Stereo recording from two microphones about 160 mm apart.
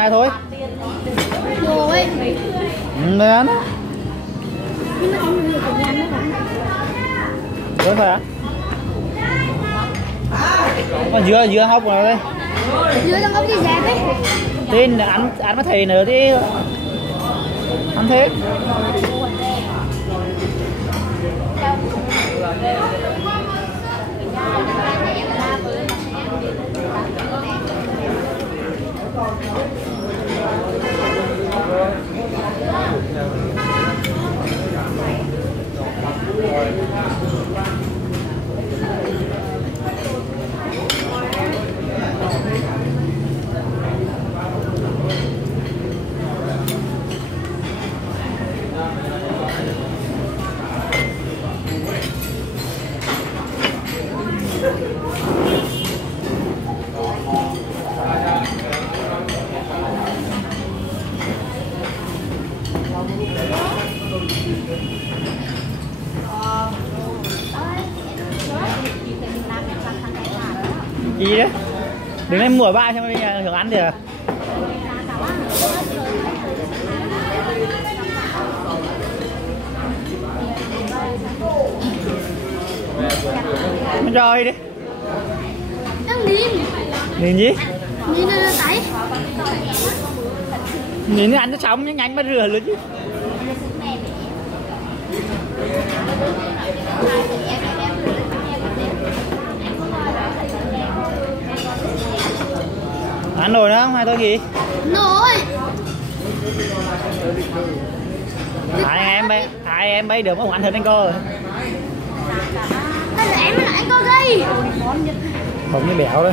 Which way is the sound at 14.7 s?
45° right (ahead or behind).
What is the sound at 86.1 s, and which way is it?
Music, 20° right (ahead or behind).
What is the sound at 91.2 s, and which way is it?
Speech, 40° right (ahead or behind).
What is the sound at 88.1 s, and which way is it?
Speech, 20° right (ahead or behind).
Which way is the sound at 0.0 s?
35° right (ahead or behind).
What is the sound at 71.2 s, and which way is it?
Speech, 55° right (ahead or behind).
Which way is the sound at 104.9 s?
25° right (ahead or behind).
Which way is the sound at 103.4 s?
45° right (ahead or behind).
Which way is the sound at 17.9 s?
40° right (ahead or behind).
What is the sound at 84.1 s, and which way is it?
Speech, 45° right (ahead or behind).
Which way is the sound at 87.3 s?
50° right (ahead or behind).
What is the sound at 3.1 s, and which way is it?
Speech, 25° right (ahead or behind).